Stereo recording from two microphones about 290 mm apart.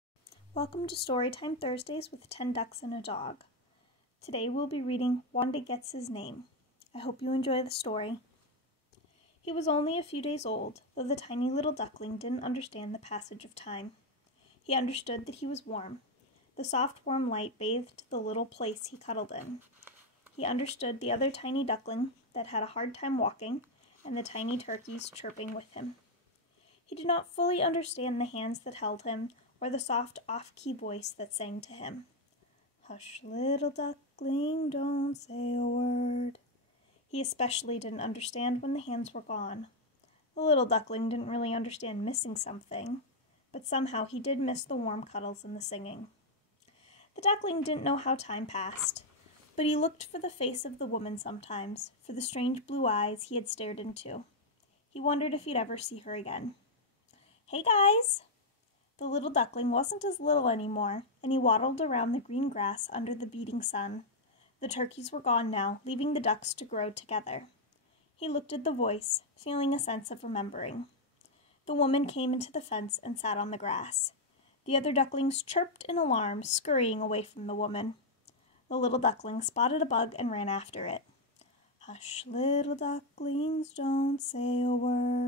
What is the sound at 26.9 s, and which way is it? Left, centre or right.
Speech, left.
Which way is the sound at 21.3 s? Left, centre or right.
Centre.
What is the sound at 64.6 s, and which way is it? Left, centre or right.
A woman's voice, left.